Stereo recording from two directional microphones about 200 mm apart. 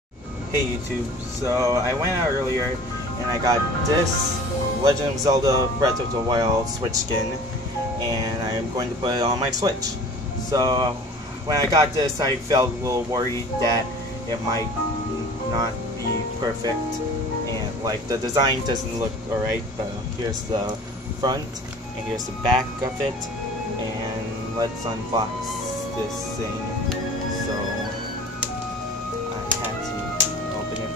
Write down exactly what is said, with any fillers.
Hey YouTube, so I went out earlier and I got this Legend of Zelda Breath of the Wild Switch skin, and I'm going to put it on my Switch. So when I got this, I felt a little worried that it might not be perfect, and like the design doesn't look alright, but here's the front and here's the back of it, and let's unbox this thing. So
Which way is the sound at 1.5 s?
15° right (ahead or behind).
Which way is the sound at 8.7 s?
20° right (ahead or behind).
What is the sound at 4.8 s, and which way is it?
Speech, 20° right (ahead or behind).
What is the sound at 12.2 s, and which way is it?
Speech, 20° right (ahead or behind).